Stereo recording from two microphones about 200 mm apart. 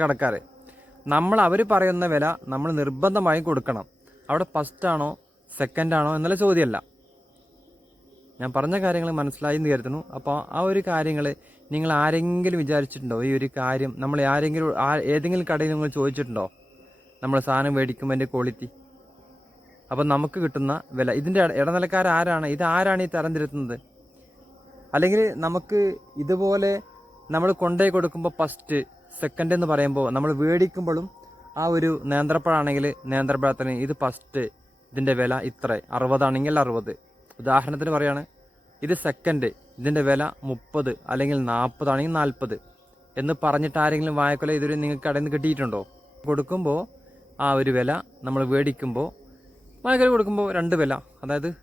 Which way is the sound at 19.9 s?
10° right (ahead or behind).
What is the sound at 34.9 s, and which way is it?
A man's voice, 10° right (ahead or behind).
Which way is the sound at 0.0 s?
10° right (ahead or behind).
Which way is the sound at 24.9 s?
10° right (ahead or behind).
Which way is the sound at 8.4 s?
10° right (ahead or behind).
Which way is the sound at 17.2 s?
10° right (ahead or behind).